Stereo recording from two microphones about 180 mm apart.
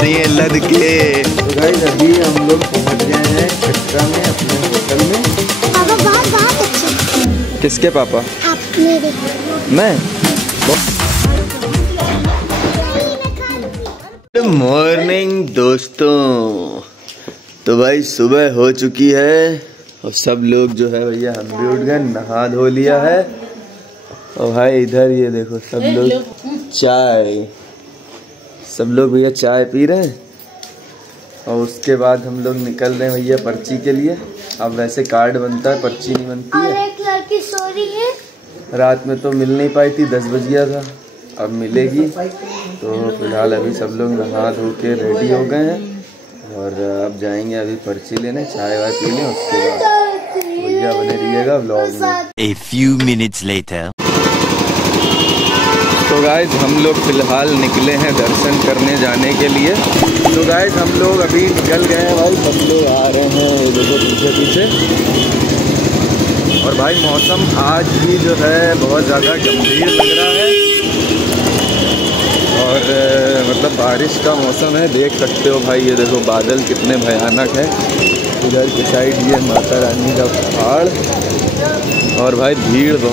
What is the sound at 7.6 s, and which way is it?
Speech, 15° right (ahead or behind).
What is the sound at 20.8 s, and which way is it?
Speech, 50° right (ahead or behind).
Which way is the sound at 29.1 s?
30° right (ahead or behind).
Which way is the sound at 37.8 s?
5° left (ahead or behind).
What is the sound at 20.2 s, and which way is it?
Speech, 55° right (ahead or behind).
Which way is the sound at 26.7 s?
30° left (ahead or behind).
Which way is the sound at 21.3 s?
5° right (ahead or behind).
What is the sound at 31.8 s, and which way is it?
Speech, 10° right (ahead or behind).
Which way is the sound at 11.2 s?
Centre (ahead or behind).